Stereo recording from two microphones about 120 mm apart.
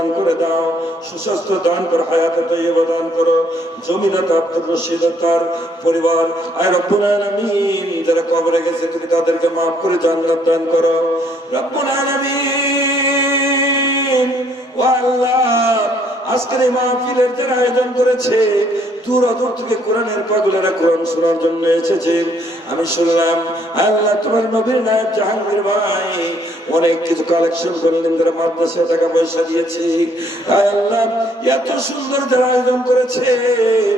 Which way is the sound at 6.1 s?
20° right (ahead or behind).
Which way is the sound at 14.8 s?
20° right (ahead or behind).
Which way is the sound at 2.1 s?
20° right (ahead or behind).